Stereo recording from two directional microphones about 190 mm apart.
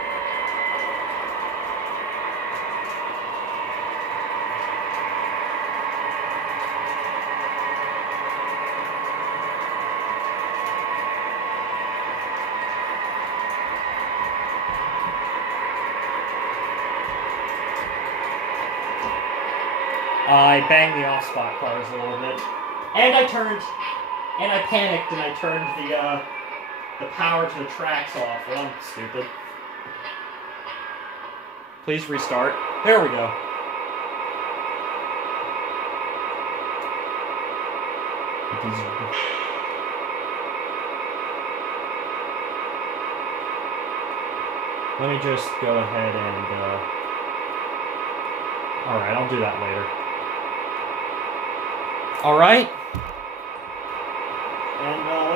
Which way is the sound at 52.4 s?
10° left (ahead or behind).